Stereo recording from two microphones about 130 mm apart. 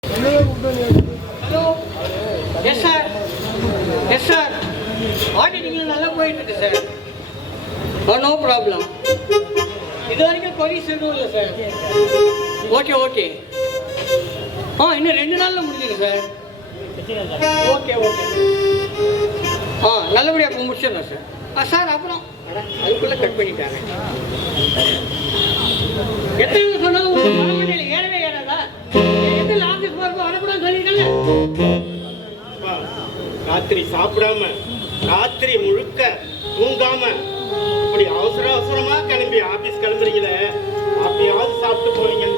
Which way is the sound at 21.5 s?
30° left (ahead or behind).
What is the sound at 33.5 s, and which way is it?
A woman's voice, 30° left (ahead or behind).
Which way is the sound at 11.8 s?
25° left (ahead or behind).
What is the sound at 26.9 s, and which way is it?
Music, 30° left (ahead or behind).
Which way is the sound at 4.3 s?
30° left (ahead or behind).